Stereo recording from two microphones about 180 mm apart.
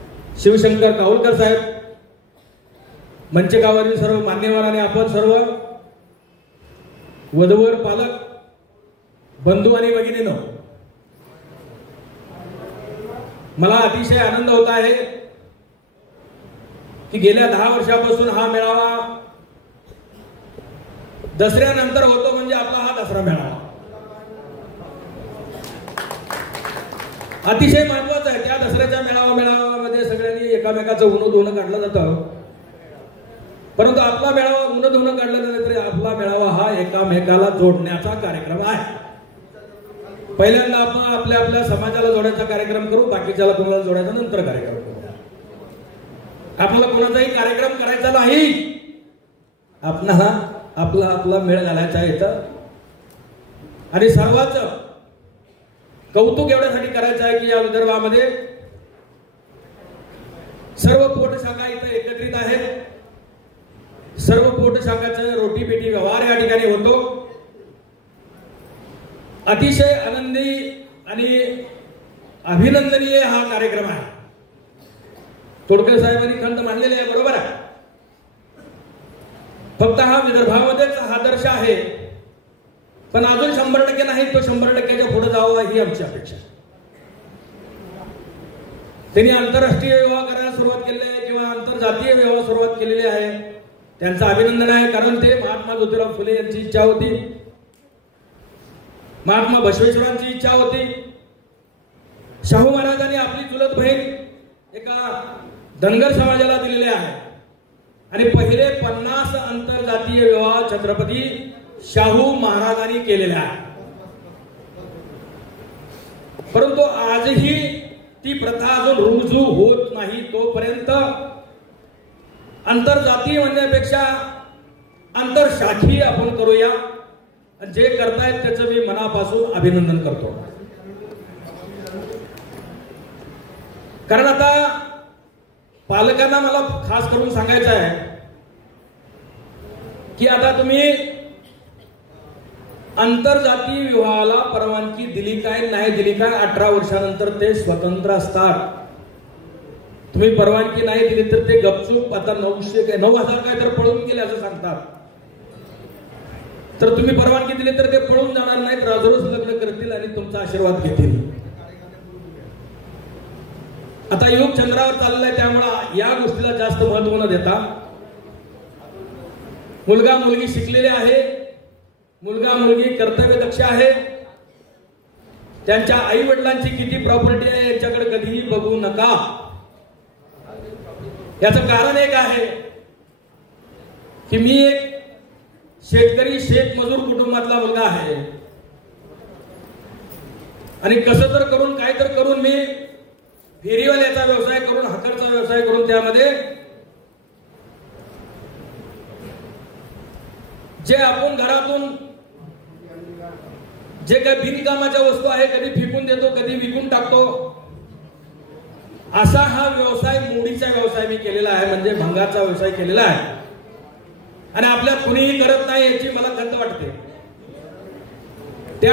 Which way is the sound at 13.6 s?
60° right (ahead or behind).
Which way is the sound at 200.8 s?
60° right (ahead or behind).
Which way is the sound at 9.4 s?
60° right (ahead or behind).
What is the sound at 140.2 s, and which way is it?
Speech, 60° right (ahead or behind).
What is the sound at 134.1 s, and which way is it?
Speech, 60° right (ahead or behind).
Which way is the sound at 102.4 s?
60° right (ahead or behind).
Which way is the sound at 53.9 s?
60° right (ahead or behind).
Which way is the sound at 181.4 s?
60° right (ahead or behind).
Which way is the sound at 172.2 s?
60° right (ahead or behind).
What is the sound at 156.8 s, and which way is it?
A man's voice, 60° right (ahead or behind).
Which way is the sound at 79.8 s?
60° right (ahead or behind).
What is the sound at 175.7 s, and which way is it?
A man's voice, 60° right (ahead or behind).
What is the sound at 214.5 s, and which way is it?
A man's voice, 60° right (ahead or behind).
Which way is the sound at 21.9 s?
60° right (ahead or behind).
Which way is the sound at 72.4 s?
60° right (ahead or behind).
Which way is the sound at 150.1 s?
60° right (ahead or behind).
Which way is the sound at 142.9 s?
60° right (ahead or behind).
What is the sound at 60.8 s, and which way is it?
Speech, 60° right (ahead or behind).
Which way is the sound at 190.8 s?
60° right (ahead or behind).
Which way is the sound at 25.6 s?
15° left (ahead or behind).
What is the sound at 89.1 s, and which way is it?
A man's voice, 60° right (ahead or behind).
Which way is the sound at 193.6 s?
60° right (ahead or behind).